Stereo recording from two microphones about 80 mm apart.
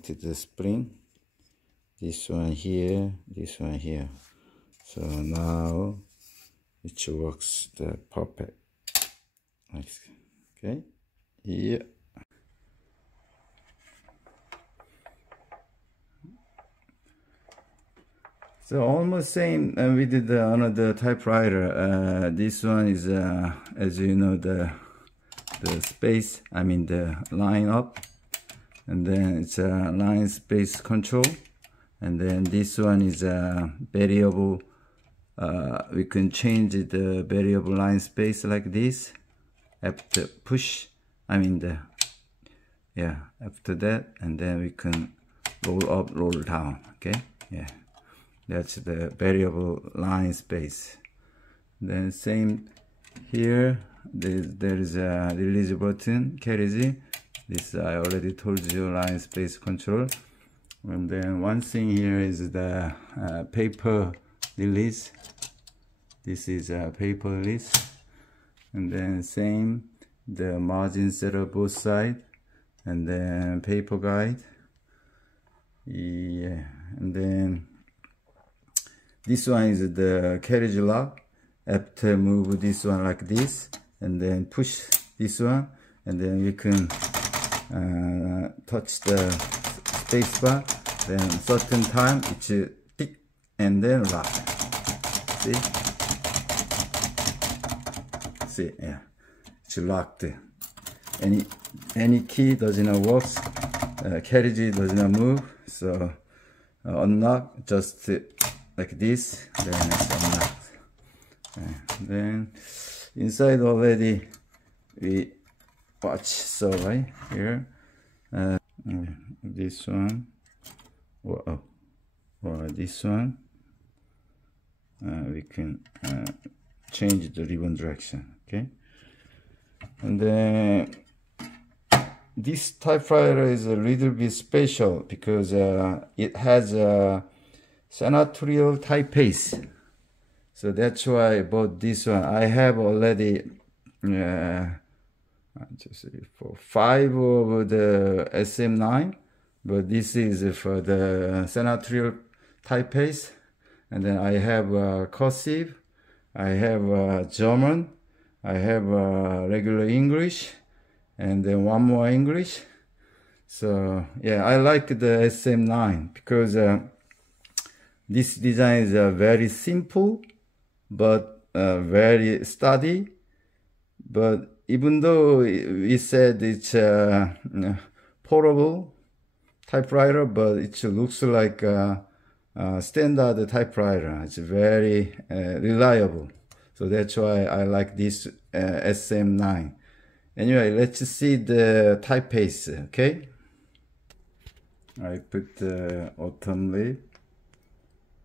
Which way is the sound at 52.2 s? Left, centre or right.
Left.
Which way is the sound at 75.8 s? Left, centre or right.
Left.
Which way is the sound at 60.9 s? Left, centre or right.
Centre.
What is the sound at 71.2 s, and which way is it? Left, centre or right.
Speech, left.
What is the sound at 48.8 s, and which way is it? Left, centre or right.
Speech, centre.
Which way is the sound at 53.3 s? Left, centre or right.
Left.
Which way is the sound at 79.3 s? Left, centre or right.
Left.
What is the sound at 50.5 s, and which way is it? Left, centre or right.
Speech, centre.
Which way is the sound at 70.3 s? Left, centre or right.
Left.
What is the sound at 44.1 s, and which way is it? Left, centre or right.
Speech, centre.